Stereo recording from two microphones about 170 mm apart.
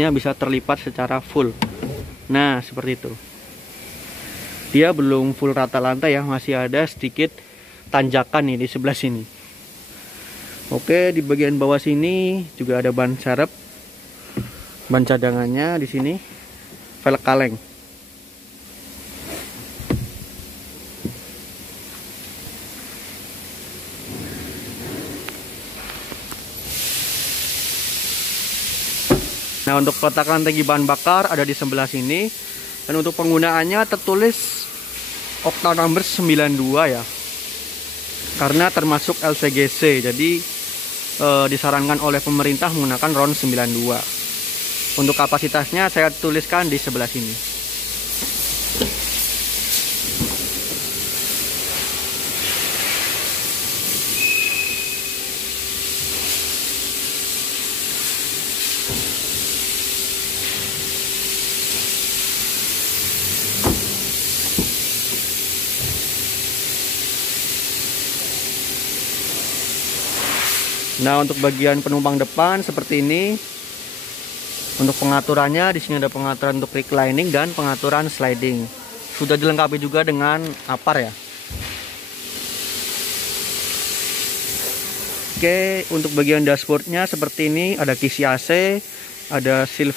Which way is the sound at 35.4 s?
15° left (ahead or behind).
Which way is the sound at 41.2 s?
10° left (ahead or behind).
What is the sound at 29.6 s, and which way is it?
Speech, 15° left (ahead or behind).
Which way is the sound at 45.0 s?
15° left (ahead or behind).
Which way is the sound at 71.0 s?
10° left (ahead or behind).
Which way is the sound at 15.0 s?
25° right (ahead or behind).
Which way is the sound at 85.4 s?
10° right (ahead or behind).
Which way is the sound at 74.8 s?
15° left (ahead or behind).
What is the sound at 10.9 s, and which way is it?
Speech, centre (ahead or behind).